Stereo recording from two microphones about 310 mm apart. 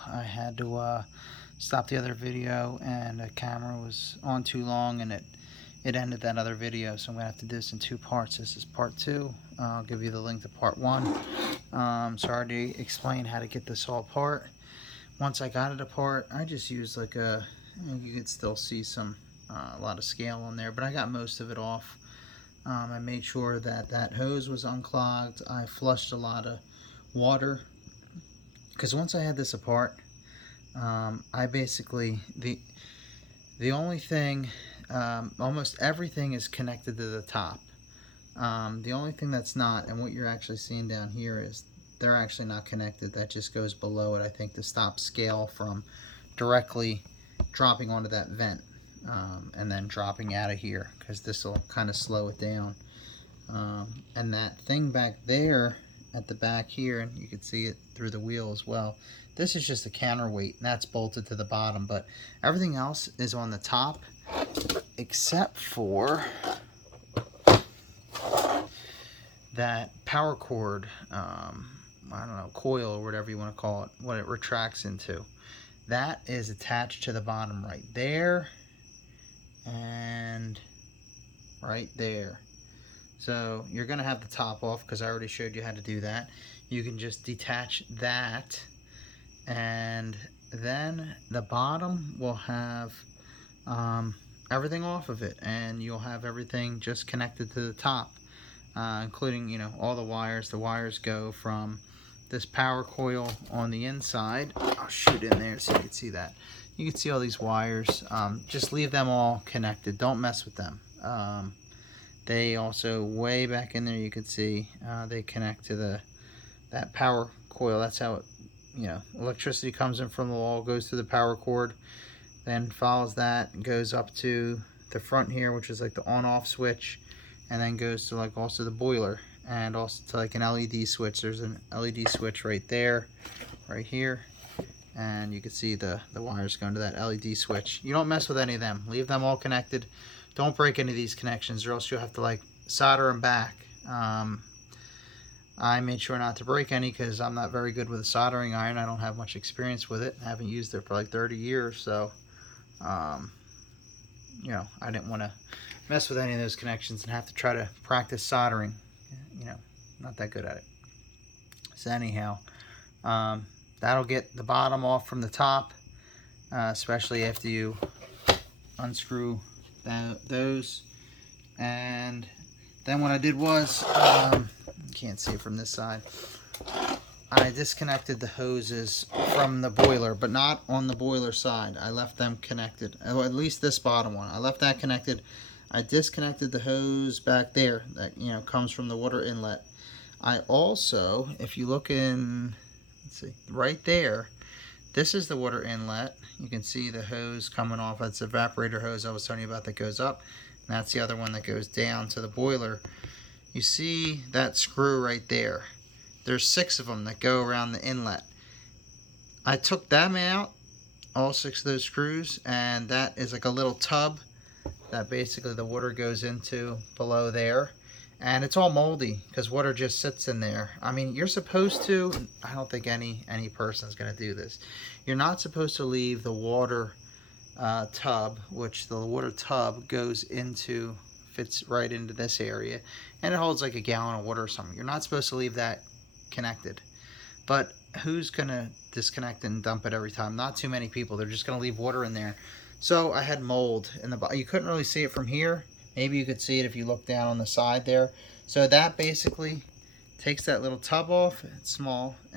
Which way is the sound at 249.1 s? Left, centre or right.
Centre.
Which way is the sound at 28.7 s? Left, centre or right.
Centre.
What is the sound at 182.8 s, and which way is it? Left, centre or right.
Speech, centre.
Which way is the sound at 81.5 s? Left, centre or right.
Centre.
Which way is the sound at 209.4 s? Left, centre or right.
Centre.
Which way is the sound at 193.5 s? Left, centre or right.
Centre.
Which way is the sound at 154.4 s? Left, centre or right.
Centre.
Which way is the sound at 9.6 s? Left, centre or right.
Left.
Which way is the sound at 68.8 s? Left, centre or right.
Centre.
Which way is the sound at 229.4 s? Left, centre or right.
Centre.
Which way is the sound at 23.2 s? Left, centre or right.
Centre.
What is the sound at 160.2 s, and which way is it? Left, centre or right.
Speech, centre.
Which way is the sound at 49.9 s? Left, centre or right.
Centre.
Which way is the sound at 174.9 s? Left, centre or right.
Centre.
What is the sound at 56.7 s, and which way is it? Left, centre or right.
Speech, centre.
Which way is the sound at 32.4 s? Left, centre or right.
Centre.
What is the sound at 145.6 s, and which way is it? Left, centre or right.
Speech, centre.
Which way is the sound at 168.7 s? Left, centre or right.
Centre.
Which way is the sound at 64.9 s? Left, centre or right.
Centre.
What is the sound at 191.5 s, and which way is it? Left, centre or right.
Speech, centre.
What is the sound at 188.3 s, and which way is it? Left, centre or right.
Speech, centre.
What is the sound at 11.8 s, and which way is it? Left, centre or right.
Speech, centre.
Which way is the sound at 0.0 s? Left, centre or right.
Centre.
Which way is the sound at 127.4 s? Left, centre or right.
Centre.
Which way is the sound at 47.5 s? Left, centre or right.
Centre.